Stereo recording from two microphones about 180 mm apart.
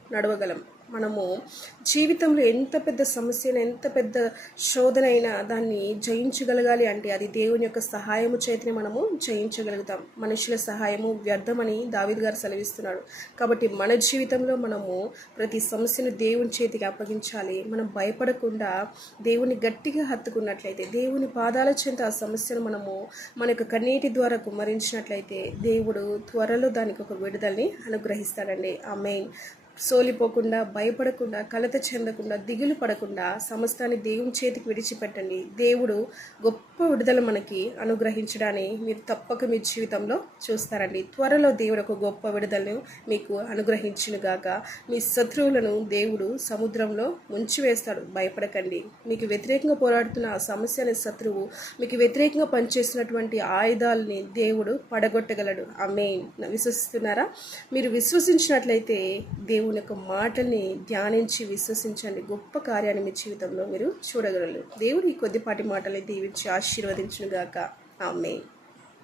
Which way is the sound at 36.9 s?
15° left (ahead or behind).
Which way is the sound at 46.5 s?
15° left (ahead or behind).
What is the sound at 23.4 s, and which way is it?
A woman's voice, 20° left (ahead or behind).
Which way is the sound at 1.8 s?
15° left (ahead or behind).